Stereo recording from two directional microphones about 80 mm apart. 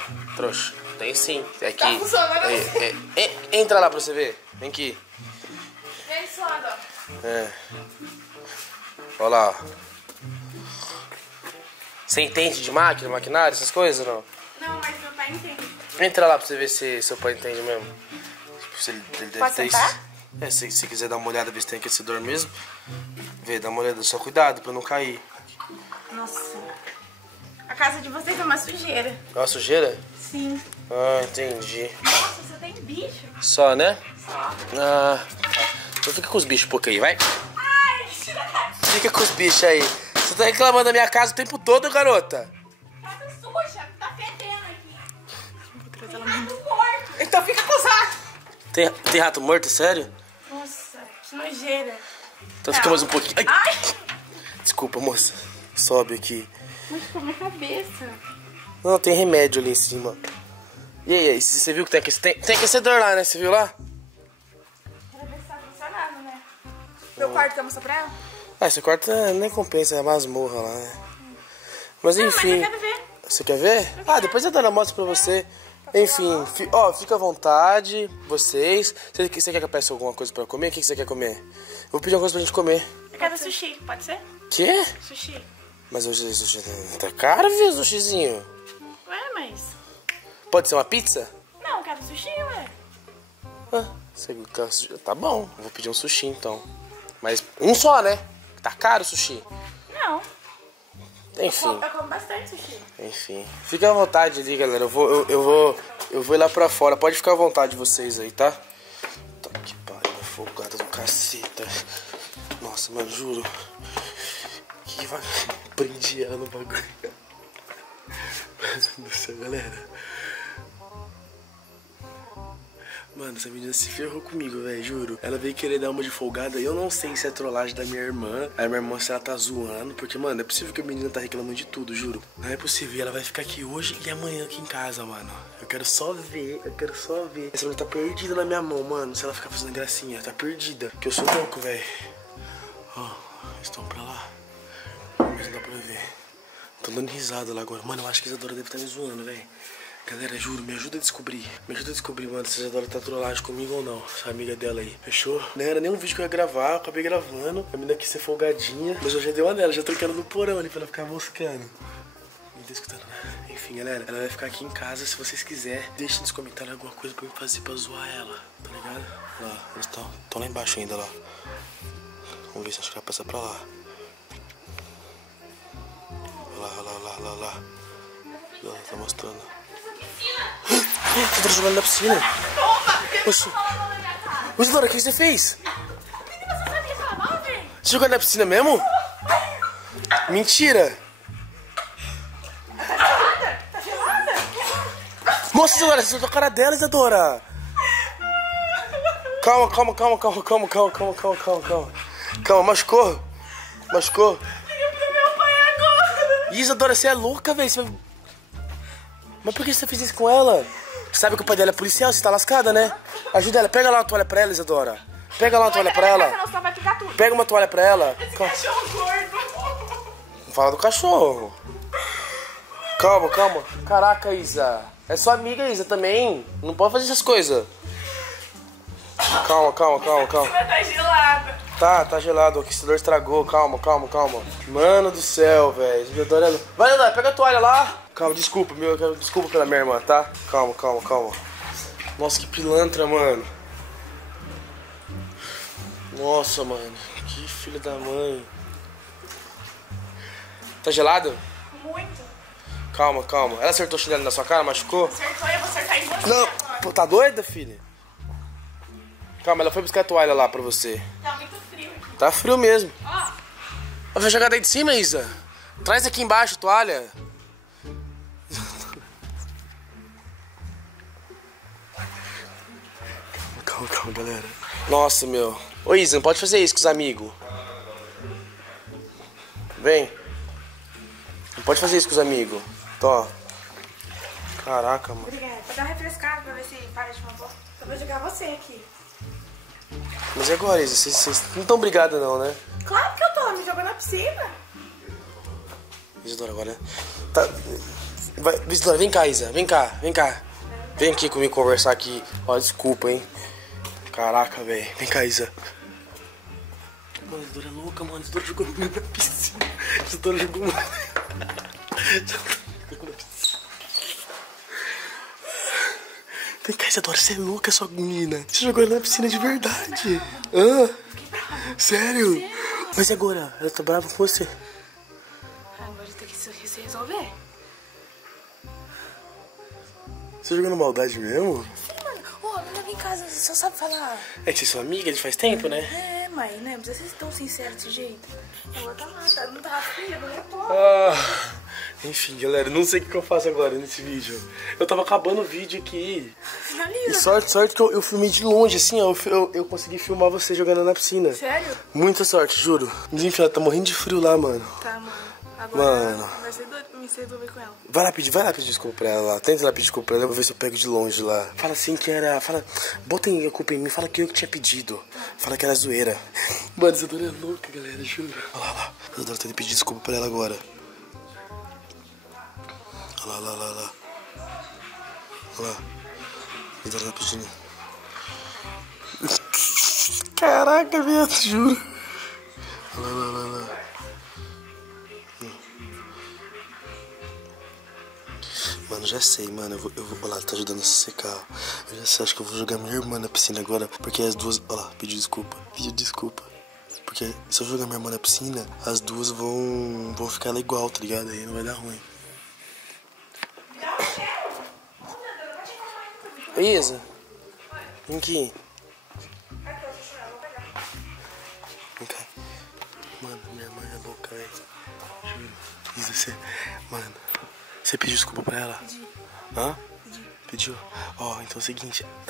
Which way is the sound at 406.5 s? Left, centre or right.
Left.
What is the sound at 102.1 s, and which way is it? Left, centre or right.
A woman's voice, right.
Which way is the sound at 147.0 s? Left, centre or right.
Centre.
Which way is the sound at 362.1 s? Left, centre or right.
Right.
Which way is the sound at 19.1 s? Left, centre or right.
Centre.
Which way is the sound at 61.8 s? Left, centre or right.
Centre.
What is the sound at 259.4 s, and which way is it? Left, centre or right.
Speech, centre.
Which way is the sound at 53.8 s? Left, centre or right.
Centre.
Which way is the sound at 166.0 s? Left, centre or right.
Centre.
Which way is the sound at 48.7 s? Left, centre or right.
Centre.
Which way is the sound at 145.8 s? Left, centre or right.
Left.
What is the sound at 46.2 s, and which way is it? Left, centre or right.
Children playing, right.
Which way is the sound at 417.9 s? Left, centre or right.
Centre.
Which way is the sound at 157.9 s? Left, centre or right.
Left.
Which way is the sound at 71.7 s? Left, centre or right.
Left.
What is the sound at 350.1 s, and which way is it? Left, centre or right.
Speech, right.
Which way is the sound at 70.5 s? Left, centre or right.
Left.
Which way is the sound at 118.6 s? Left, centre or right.
Left.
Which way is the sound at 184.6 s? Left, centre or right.
Left.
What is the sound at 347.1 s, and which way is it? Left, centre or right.
Speech, left.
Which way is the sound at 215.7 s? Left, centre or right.
Centre.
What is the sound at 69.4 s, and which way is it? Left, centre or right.
Speech, left.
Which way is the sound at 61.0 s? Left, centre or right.
Right.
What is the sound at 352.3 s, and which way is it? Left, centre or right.
Speech, right.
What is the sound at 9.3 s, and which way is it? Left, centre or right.
Speech, centre.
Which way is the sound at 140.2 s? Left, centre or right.
Centre.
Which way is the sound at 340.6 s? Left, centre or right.
Centre.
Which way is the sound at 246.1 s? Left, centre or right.
Left.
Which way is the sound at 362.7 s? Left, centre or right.
Left.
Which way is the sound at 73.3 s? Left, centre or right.
Left.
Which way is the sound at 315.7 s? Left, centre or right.
Centre.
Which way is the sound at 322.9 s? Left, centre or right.
Right.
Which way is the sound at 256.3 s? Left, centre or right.
Left.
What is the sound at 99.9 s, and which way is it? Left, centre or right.
Music, right.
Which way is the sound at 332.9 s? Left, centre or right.
Left.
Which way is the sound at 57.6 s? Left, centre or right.
Centre.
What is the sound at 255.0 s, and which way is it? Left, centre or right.
Speech, centre.